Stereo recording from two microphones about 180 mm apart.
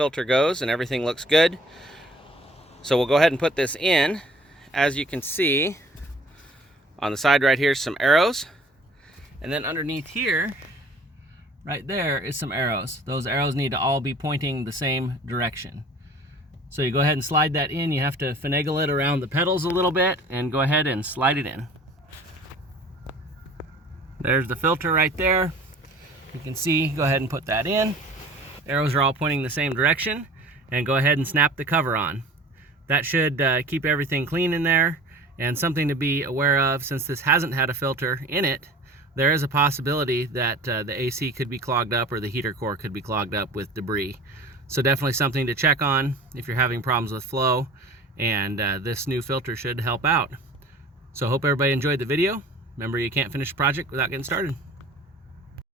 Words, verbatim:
filter goes and everything looks good. So we'll go ahead and put this in. As you can see, on the side right here, some arrows. And then underneath here, right there is some arrows. Those arrows need to all be pointing the same direction. So you go ahead and slide that in. You have to finagle it around the pedals a little bit and go ahead and slide it in. There's the filter right there. You can see, go ahead and put that in. Arrows are all pointing the same direction, and go ahead and snap the cover on. That should uh, keep everything clean in there. And something to be aware of, since this hasn't had a filter in it, there is a possibility that uh, the A C could be clogged up or the heater core could be clogged up with debris. So definitely something to check on if you're having problems with flow, and uh, this new filter should help out. So hope everybody enjoyed the video. Remember, you can't finish a project without getting started.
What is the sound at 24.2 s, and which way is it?
Speech, 10° right (ahead or behind).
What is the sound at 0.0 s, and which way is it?
Speech, 5° left (ahead or behind).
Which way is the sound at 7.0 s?
Centre (ahead or behind).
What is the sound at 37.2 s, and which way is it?
Speech, 15° right (ahead or behind).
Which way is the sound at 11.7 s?
15° right (ahead or behind).